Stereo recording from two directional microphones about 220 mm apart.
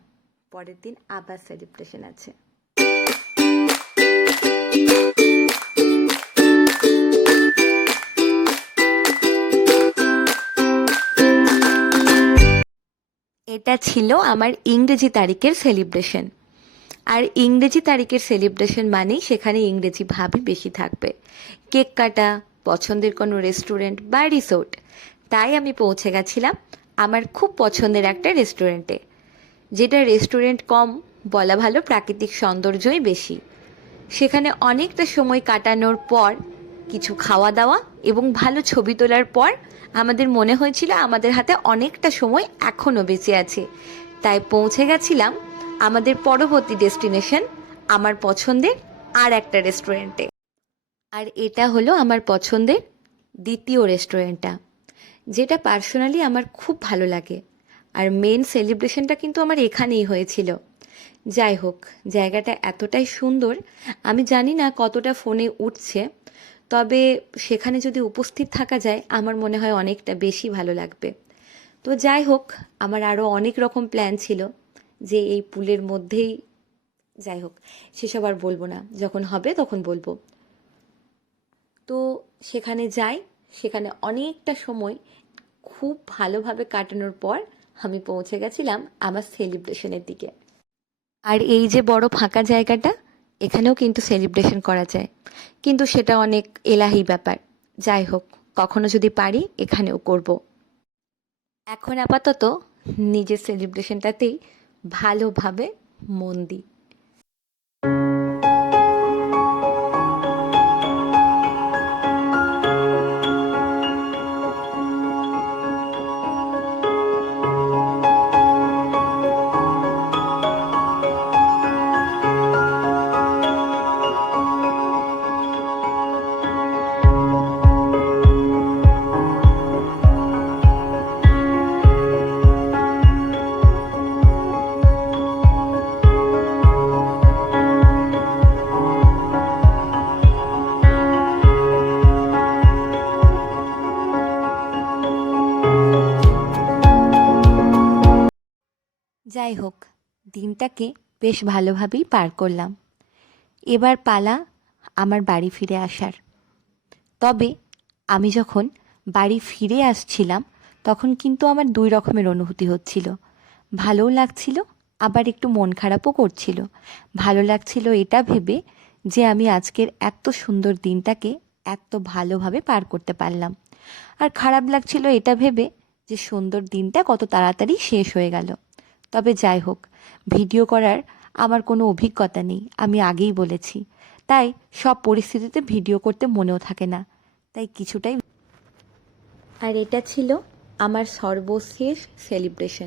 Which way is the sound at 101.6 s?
45° right (ahead or behind).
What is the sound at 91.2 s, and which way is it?
A woman's voice, 45° right (ahead or behind).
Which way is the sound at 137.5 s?
Centre (ahead or behind).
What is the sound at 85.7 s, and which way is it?
Speech, 25° right (ahead or behind).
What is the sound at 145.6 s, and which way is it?
Music, centre (ahead or behind).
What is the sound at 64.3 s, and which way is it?
A woman's voice, 40° right (ahead or behind).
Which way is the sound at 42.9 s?
45° right (ahead or behind).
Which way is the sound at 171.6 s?
35° right (ahead or behind).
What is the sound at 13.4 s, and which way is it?
A woman's voice, 50° right (ahead or behind).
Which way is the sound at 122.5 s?
Centre (ahead or behind).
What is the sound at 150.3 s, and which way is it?
A woman's voice, 35° right (ahead or behind).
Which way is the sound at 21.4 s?
45° right (ahead or behind).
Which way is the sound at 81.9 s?
20° right (ahead or behind).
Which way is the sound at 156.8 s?
40° right (ahead or behind).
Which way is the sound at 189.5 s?
20° right (ahead or behind).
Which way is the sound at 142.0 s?
Centre (ahead or behind).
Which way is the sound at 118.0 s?
Centre (ahead or behind).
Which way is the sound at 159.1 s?
35° right (ahead or behind).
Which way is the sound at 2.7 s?
5° left (ahead or behind).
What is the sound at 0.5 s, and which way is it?
A woman's voice, 10° right (ahead or behind).